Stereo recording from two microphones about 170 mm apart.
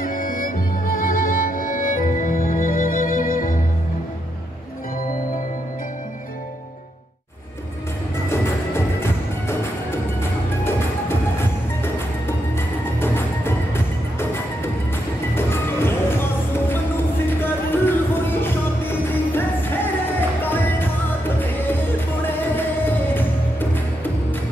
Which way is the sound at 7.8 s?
15° left (ahead or behind).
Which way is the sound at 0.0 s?
55° left (ahead or behind).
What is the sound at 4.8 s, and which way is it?
Music, 55° left (ahead or behind).